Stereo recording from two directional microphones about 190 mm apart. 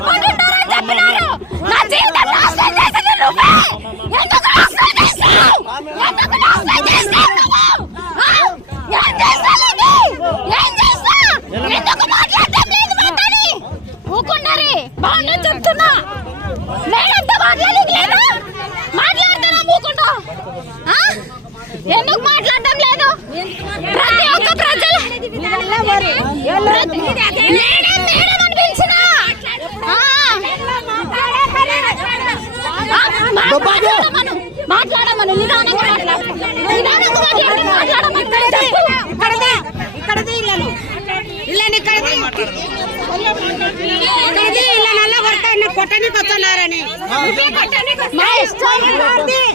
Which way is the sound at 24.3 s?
Centre (ahead or behind).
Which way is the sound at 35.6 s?
30° right (ahead or behind).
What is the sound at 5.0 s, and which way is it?
Grunt, 35° right (ahead or behind).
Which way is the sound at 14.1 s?
30° left (ahead or behind).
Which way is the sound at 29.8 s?
10° left (ahead or behind).